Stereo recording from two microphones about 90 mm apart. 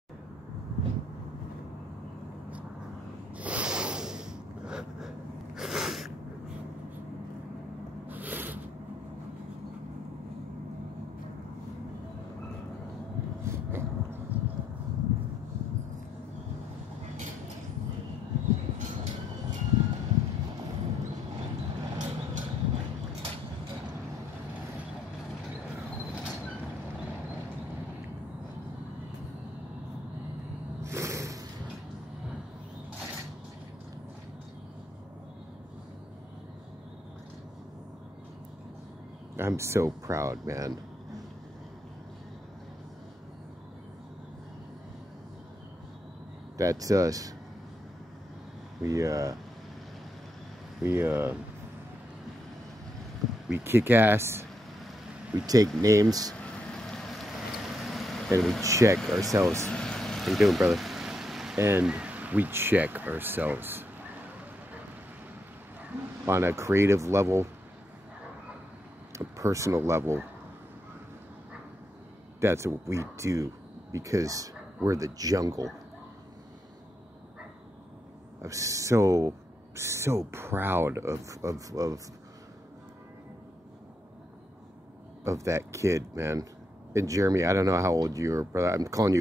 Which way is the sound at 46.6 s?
40° right (ahead or behind).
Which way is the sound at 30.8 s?
30° right (ahead or behind).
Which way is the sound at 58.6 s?
35° right (ahead or behind).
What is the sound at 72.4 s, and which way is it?
Speech, 30° right (ahead or behind).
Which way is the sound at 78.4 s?
35° right (ahead or behind).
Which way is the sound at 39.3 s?
30° right (ahead or behind).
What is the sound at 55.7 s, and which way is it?
Speech, 40° right (ahead or behind).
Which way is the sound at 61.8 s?
10° right (ahead or behind).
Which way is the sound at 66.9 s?
30° right (ahead or behind).